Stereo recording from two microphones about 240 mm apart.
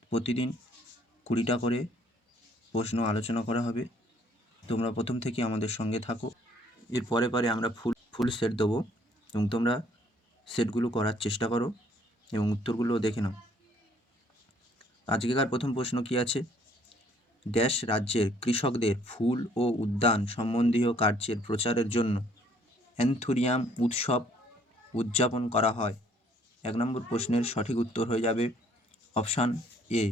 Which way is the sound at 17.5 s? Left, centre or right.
Left.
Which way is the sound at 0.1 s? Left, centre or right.
Left.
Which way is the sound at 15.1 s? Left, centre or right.
Left.